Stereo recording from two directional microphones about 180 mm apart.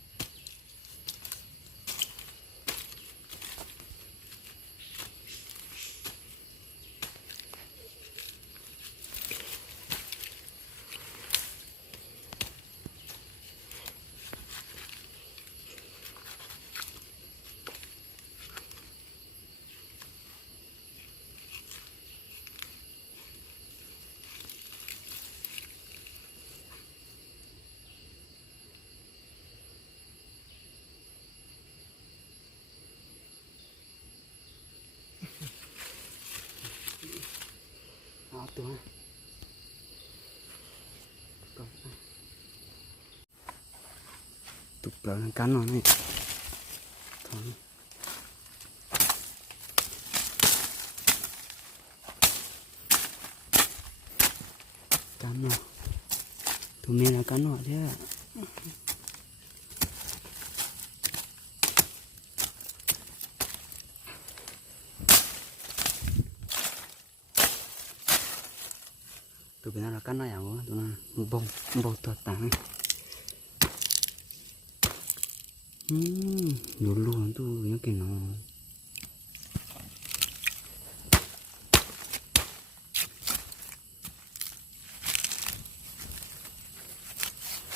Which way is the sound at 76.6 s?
20° left (ahead or behind).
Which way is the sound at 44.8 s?
15° left (ahead or behind).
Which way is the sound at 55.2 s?
20° left (ahead or behind).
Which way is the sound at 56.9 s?
40° left (ahead or behind).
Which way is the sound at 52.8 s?
Centre (ahead or behind).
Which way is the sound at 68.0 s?
5° left (ahead or behind).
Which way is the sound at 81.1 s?
5° left (ahead or behind).